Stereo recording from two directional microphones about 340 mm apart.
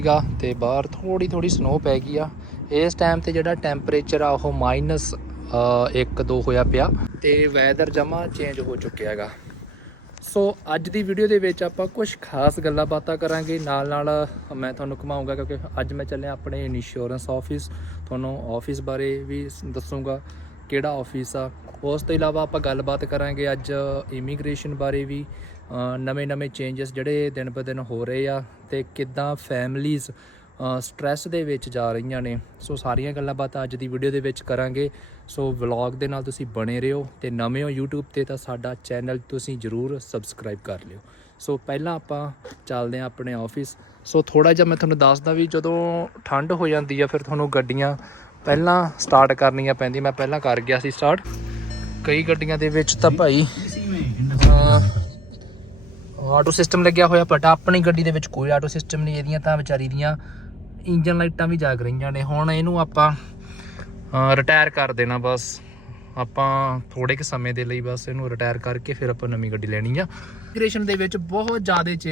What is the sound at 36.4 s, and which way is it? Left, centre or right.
Speech, centre.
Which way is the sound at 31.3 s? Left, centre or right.
Centre.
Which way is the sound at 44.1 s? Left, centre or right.
Left.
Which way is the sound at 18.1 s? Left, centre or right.
Centre.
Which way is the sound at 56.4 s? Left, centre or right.
Centre.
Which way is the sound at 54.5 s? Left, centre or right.
Centre.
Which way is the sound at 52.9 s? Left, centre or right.
Centre.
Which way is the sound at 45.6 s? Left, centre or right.
Centre.